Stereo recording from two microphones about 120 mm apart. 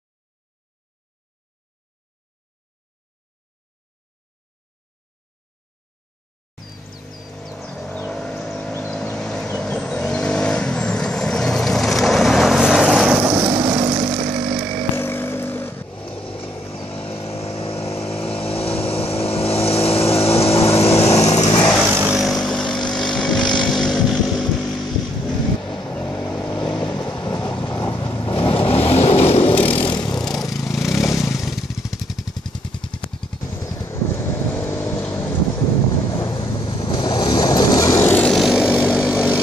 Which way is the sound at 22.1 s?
Centre (ahead or behind).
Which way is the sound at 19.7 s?
55° left (ahead or behind).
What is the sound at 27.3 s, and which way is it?
Vehicle, 25° left (ahead or behind).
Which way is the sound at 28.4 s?
45° left (ahead or behind).